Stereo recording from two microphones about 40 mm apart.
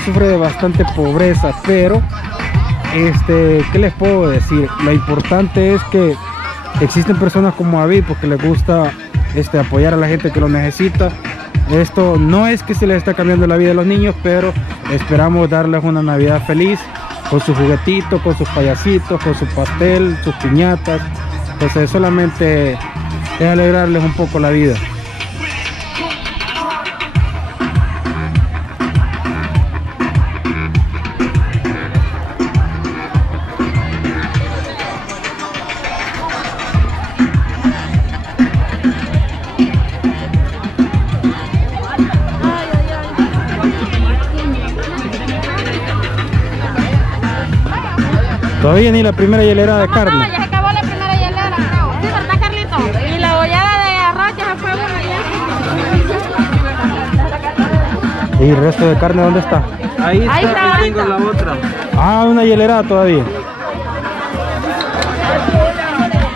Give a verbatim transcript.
sufre de bastante pobreza, pero este, ¿qué les puedo decir? Lo importante es que existen personas como David, porque les gusta este, apoyar a la gente que lo necesita. Esto no es que se les está cambiando la vida a los niños, pero esperamos darles una Navidad feliz, con sus juguetitos, con sus payasitos, con su pastel, sus piñatas. Entonces solamente es alegrarles un poco la vida. Todavía ni la primera hielera de carne. No, ya se acabó la primera hielera, creo. Sí, ¿verdad, Carlito? Y la ollada de arroz ya se fue una ya. ¿Y el resto de carne dónde está? Ahí está, ahí está, ahí tengo la otra. Ah, una hielera todavía.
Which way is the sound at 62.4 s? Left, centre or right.
Left.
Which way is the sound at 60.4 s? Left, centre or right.
Centre.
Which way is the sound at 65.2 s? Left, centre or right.
Right.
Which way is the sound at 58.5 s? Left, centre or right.
Left.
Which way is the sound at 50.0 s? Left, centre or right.
Right.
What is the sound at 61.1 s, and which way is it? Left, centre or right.
Music, right.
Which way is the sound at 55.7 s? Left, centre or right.
Right.